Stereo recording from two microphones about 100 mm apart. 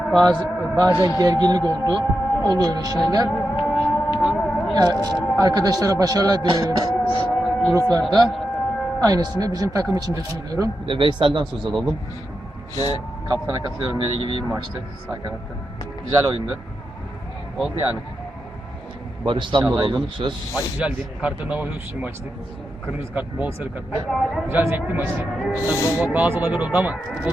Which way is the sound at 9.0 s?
40° right (ahead or behind).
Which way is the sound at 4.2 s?
5° right (ahead or behind).